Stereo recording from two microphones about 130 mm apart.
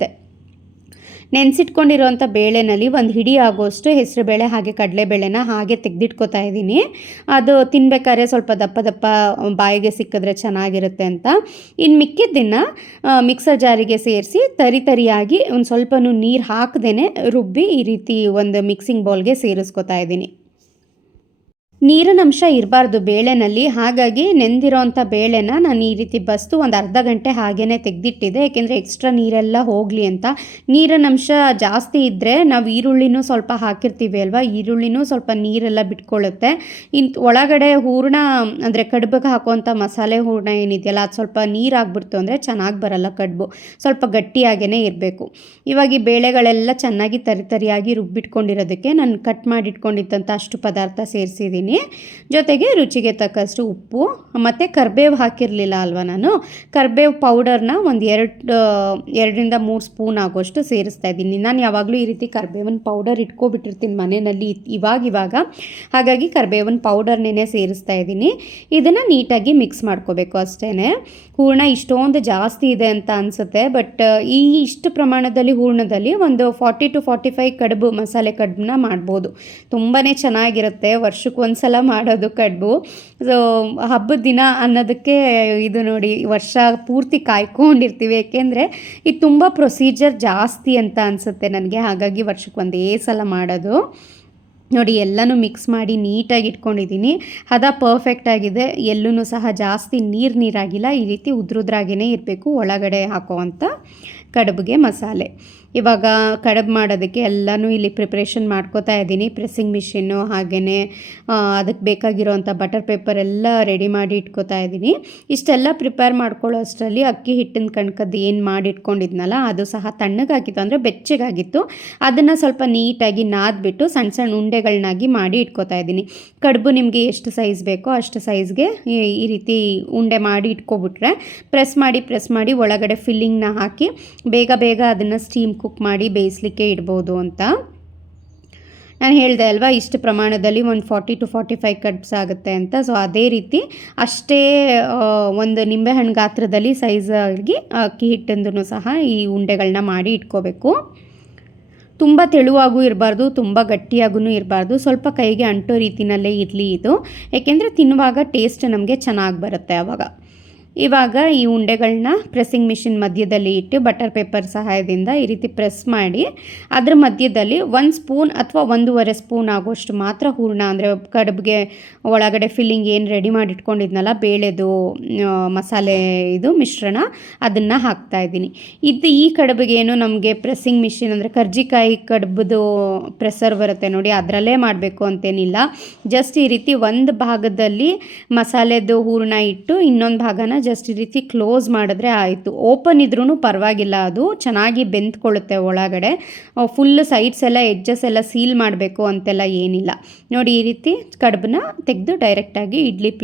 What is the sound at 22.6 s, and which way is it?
A woman's voice, 20° right (ahead or behind).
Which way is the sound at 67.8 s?
25° right (ahead or behind).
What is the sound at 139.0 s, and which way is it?
A woman's voice, 20° right (ahead or behind).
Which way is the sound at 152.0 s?
15° right (ahead or behind).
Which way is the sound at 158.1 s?
15° right (ahead or behind).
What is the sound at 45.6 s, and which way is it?
A woman's voice, 20° right (ahead or behind).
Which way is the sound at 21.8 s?
15° right (ahead or behind).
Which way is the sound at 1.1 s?
15° right (ahead or behind).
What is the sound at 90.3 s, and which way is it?
A woman's voice, 20° right (ahead or behind).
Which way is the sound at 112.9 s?
20° right (ahead or behind).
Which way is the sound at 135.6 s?
20° right (ahead or behind).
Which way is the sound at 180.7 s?
15° right (ahead or behind).